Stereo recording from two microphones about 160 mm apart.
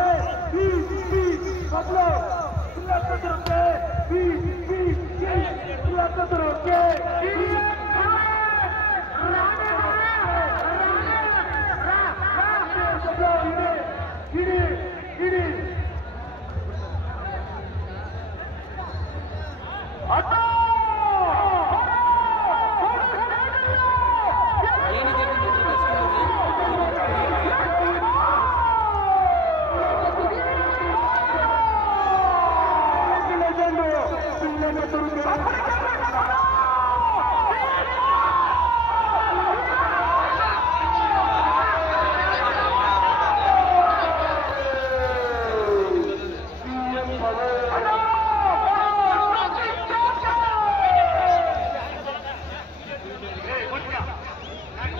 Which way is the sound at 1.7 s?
30° left (ahead or behind).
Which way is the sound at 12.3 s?
25° left (ahead or behind).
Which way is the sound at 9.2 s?
25° left (ahead or behind).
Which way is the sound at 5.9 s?
25° left (ahead or behind).